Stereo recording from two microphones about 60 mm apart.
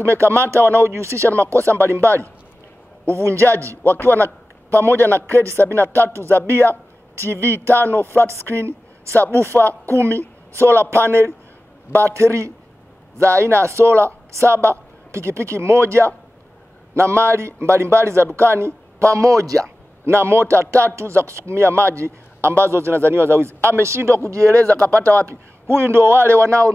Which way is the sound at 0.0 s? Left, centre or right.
Right.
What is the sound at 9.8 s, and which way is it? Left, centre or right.
Speech, right.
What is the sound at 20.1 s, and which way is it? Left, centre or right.
A man's voice, right.